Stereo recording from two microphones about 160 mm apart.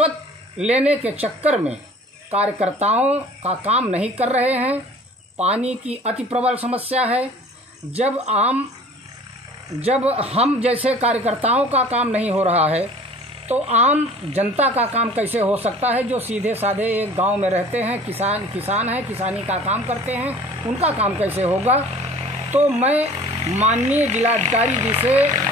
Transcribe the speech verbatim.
लेने के चक्कर में कार्यकर्ताओं का काम नहीं कर रहे हैं। पानी की अति प्रबल समस्या है। जब आम जब हम जैसे कार्यकर्ताओं का काम नहीं हो रहा है तो आम जनता का काम कैसे हो सकता है? जो सीधे साधे एक गांव में रहते हैं, किसान किसान हैं, किसानी का काम करते हैं, उनका काम कैसे होगा? तो मैं माननीय जिलाधिकारी जी से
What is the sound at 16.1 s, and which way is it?
Speech, 40° right (ahead or behind).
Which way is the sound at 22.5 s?
40° right (ahead or behind).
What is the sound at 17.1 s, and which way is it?
Speech, 45° right (ahead or behind).